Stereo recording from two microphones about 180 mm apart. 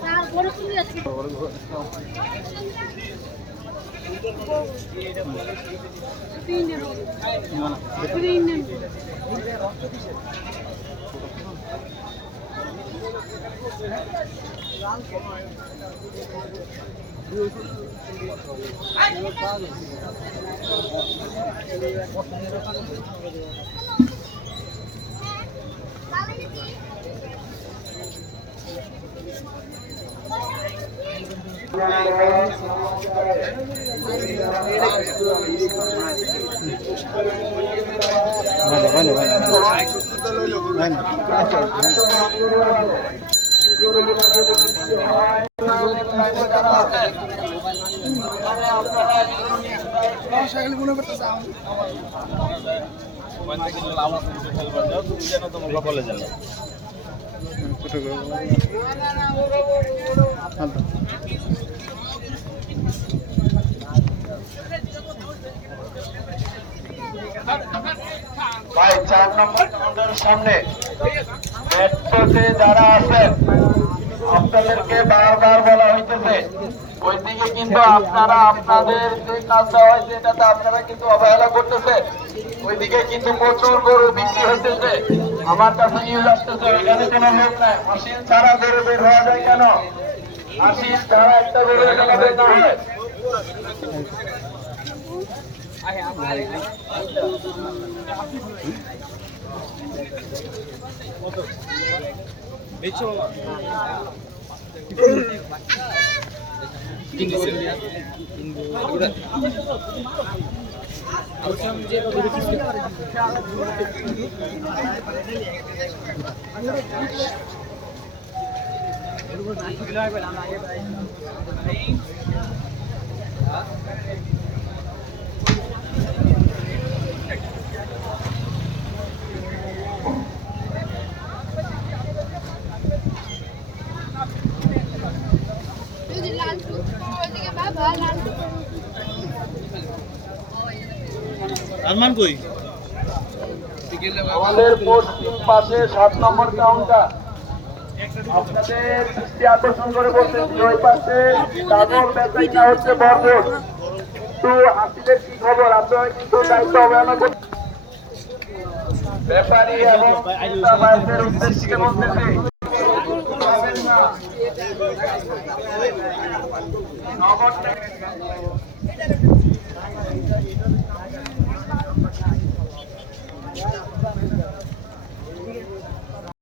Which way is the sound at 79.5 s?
30° left (ahead or behind).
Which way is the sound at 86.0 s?
15° right (ahead or behind).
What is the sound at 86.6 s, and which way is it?
Speech, 35° right (ahead or behind).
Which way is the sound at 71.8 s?
40° right (ahead or behind).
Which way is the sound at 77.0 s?
25° right (ahead or behind).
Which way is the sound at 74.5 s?
60° right (ahead or behind).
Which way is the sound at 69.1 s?
50° right (ahead or behind).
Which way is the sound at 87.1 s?
55° right (ahead or behind).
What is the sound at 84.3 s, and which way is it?
Speech, 15° left (ahead or behind).